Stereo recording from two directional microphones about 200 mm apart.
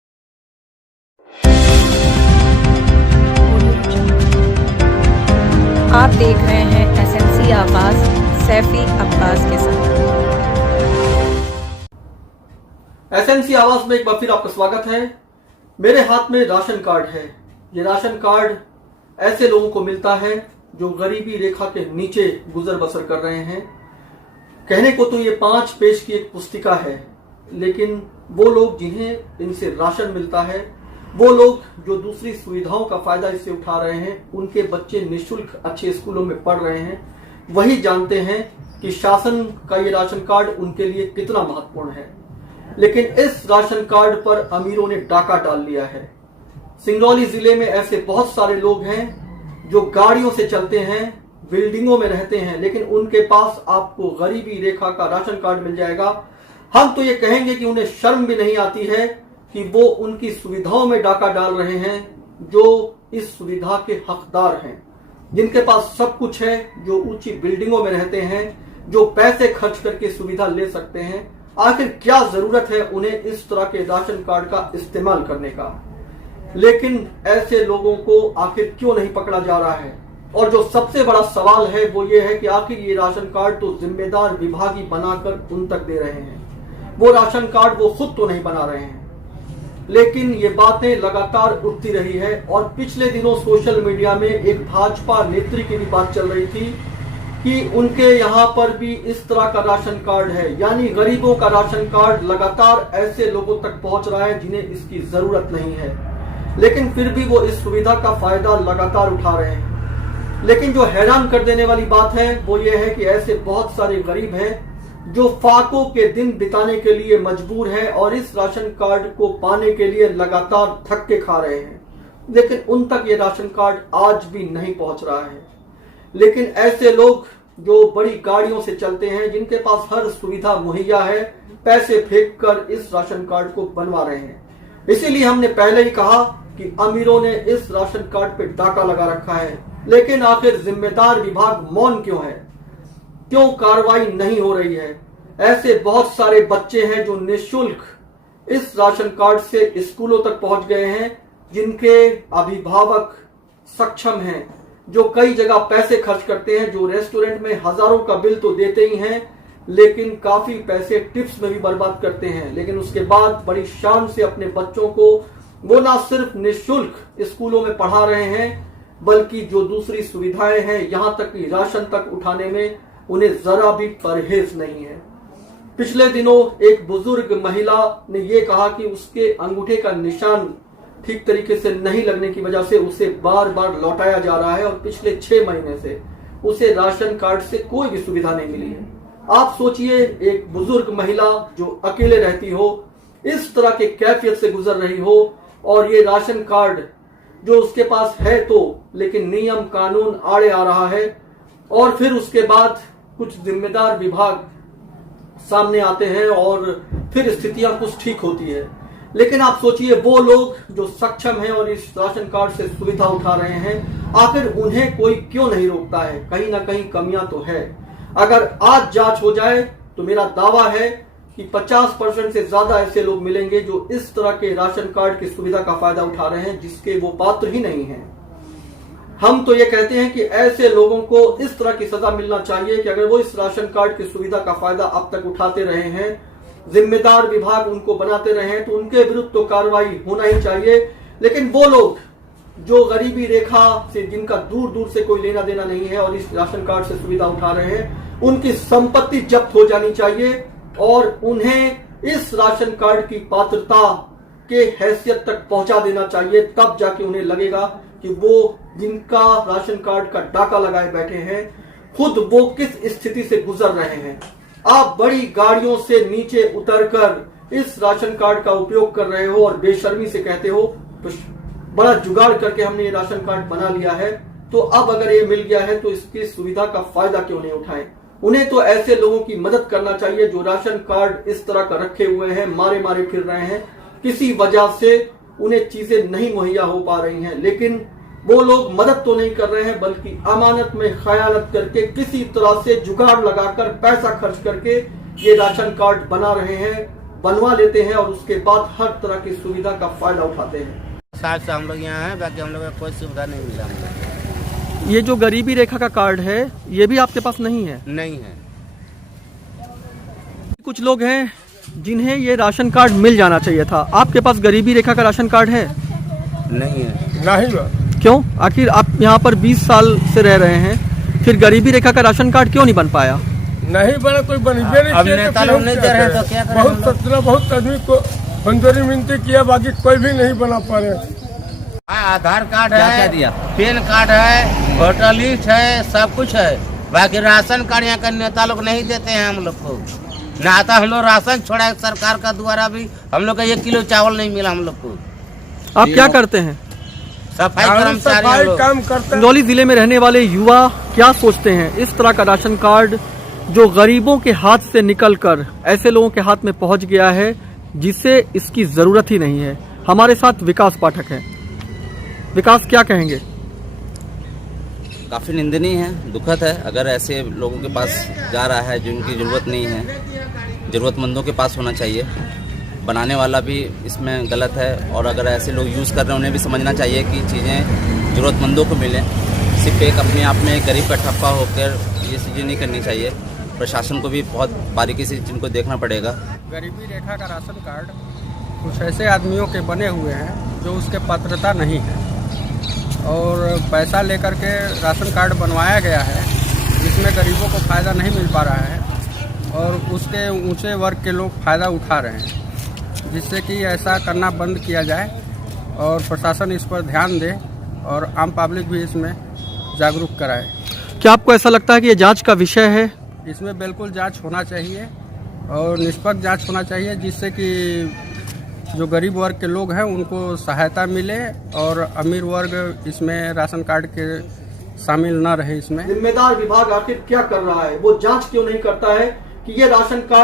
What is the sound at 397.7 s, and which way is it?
Speech, 5° left (ahead or behind).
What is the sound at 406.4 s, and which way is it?
Speech, 5° left (ahead or behind).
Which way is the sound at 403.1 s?
Centre (ahead or behind).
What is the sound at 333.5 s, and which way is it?
Speech, centre (ahead or behind).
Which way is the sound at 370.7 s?
5° left (ahead or behind).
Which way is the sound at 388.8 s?
5° left (ahead or behind).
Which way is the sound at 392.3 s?
50° left (ahead or behind).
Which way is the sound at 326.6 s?
5° left (ahead or behind).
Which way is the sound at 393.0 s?
5° left (ahead or behind).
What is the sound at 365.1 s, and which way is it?
Speech, centre (ahead or behind).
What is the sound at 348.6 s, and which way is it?
Speech, 10° left (ahead or behind).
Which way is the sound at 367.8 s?
20° left (ahead or behind).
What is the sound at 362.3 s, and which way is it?
A man's voice, 5° right (ahead or behind).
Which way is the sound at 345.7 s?
5° right (ahead or behind).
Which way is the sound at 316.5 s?
10° right (ahead or behind).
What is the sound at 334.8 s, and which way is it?
Speech, centre (ahead or behind).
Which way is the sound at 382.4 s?
Centre (ahead or behind).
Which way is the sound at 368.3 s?
5° left (ahead or behind).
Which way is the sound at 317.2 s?
5° left (ahead or behind).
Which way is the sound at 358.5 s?
10° right (ahead or behind).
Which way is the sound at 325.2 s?
10° right (ahead or behind).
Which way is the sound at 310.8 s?
5° right (ahead or behind).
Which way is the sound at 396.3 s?
35° left (ahead or behind).